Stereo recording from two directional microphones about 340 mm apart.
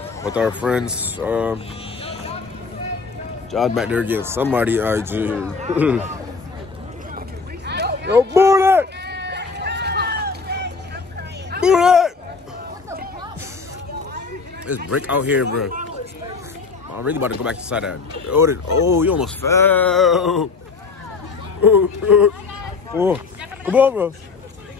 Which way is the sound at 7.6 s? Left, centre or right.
Right.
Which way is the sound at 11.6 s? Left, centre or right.
Centre.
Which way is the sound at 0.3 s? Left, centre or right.
Centre.